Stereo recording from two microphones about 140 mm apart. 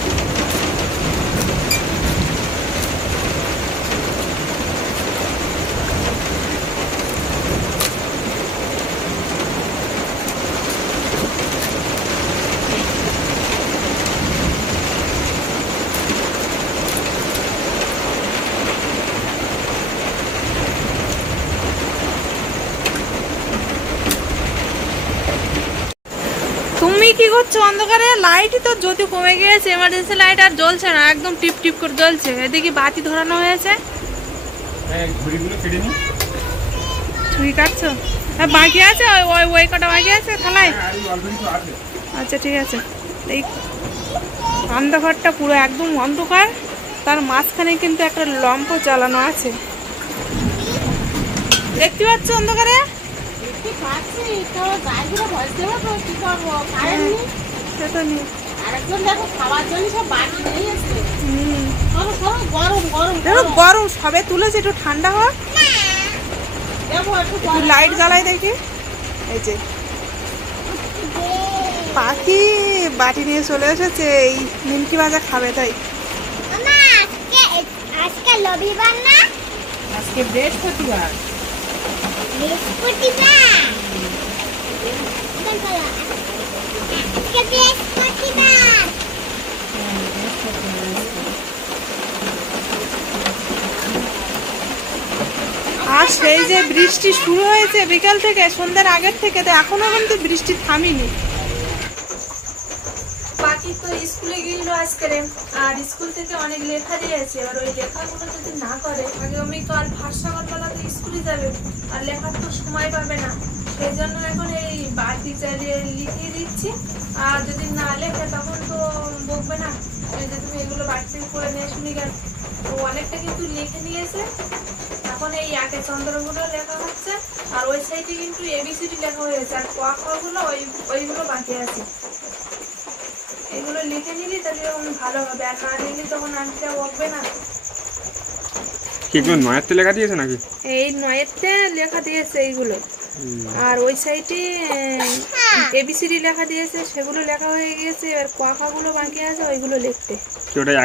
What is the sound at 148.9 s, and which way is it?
Speech, 85° right.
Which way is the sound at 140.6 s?
90° right.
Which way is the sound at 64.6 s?
15° right (ahead or behind).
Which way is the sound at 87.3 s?
40° right (ahead or behind).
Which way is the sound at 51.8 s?
15° right (ahead or behind).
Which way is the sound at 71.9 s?
20° right (ahead or behind).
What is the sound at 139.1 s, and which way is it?
Speech, centre (ahead or behind).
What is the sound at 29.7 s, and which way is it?
Speech, centre (ahead or behind).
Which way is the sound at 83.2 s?
45° right (ahead or behind).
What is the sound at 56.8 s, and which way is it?
Speech, 15° right (ahead or behind).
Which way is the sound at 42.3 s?
10° right (ahead or behind).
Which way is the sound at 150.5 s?
Centre (ahead or behind).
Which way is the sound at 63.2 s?
20° right (ahead or behind).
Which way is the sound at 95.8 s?
15° right (ahead or behind).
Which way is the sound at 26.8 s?
10° right (ahead or behind).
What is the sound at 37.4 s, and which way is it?
Speech, 10° right (ahead or behind).